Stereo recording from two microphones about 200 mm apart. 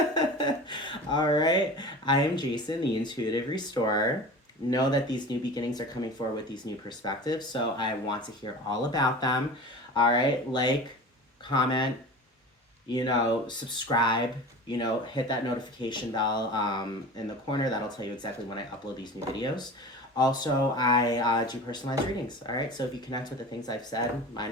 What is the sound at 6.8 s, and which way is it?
Speech, 20° left (ahead or behind).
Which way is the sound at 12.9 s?
20° left (ahead or behind).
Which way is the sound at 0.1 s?
20° left (ahead or behind).